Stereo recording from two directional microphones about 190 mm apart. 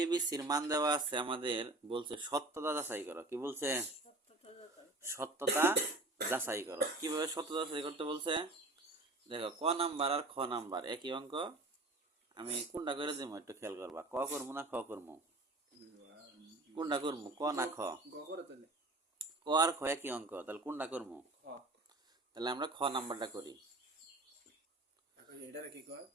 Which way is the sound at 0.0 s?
20° right (ahead or behind).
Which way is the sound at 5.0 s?
15° right (ahead or behind).